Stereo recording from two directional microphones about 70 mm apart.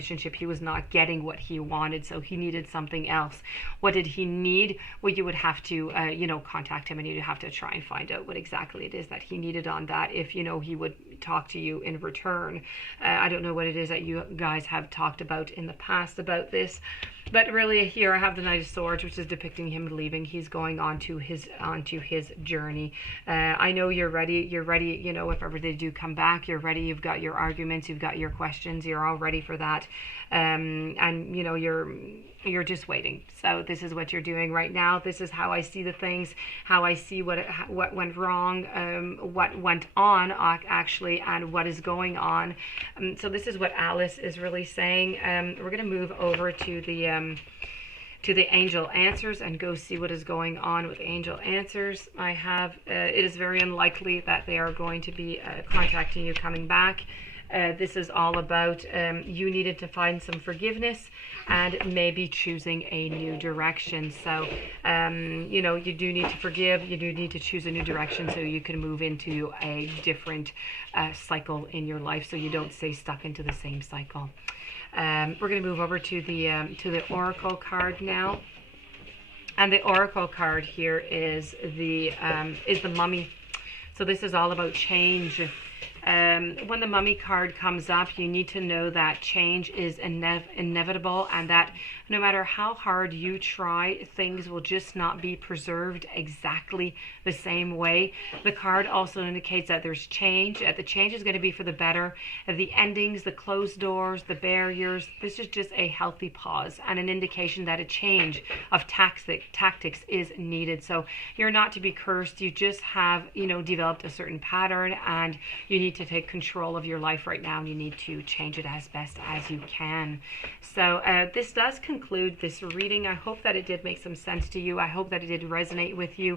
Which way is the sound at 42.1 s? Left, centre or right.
Left.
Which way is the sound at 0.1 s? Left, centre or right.
Left.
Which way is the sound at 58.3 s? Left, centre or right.
Left.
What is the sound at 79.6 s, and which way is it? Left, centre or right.
Speech, left.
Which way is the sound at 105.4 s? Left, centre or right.
Left.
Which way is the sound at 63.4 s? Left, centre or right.
Left.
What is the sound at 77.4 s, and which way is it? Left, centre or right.
Speech, left.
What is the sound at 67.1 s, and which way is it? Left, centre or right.
Speech, left.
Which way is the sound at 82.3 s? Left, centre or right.
Left.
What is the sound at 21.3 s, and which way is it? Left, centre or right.
Speech, left.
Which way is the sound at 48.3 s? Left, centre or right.
Left.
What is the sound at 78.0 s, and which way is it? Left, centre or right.
Speech, left.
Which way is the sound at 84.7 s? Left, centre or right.
Left.